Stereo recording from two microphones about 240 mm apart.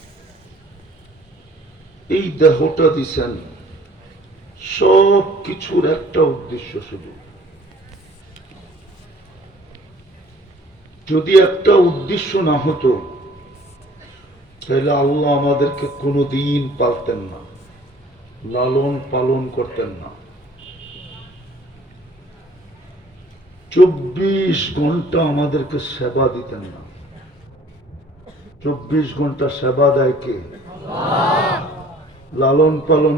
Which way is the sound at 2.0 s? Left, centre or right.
Left.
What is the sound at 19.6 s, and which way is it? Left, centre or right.
Speech, left.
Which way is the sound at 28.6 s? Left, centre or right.
Left.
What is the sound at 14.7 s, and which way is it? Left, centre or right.
Speech, left.